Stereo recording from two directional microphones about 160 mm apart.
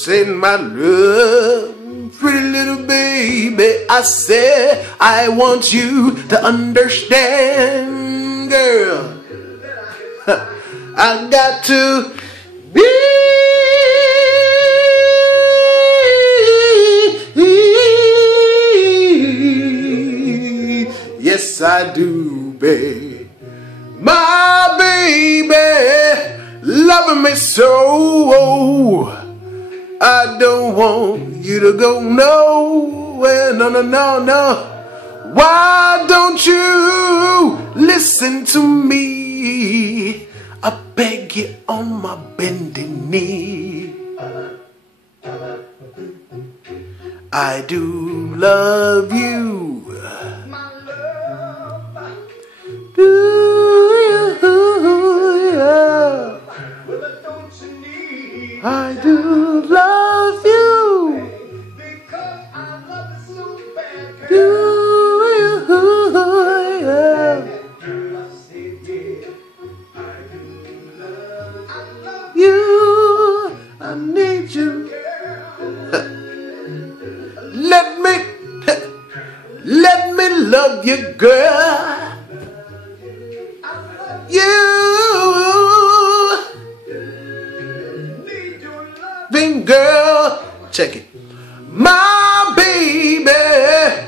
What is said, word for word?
Send my love, pretty little baby. I said I want you to understand, girl. I got to be yes I do, babe. My baby loving me so. I don't want you to go nowhere, no, no, no, no. Why don't you listen to me? I beg you on my bending knee. I do love you. Do you? Yeah. I do love you. Because I love you so bad. Do you? Yeah. You, I need you. Let me, let me love you, girl. You. Girl, check it. My baby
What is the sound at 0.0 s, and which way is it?
Music, 5° right (ahead or behind).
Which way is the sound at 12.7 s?
5° right (ahead or behind).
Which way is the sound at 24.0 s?
Centre (ahead or behind).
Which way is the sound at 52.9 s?
10° right (ahead or behind).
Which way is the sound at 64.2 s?
15° right (ahead or behind).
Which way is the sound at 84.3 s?
5° right (ahead or behind).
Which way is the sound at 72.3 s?
5° right (ahead or behind).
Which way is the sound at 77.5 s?
5° right (ahead or behind).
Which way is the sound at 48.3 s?
10° right (ahead or behind).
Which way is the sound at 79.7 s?
5° right (ahead or behind).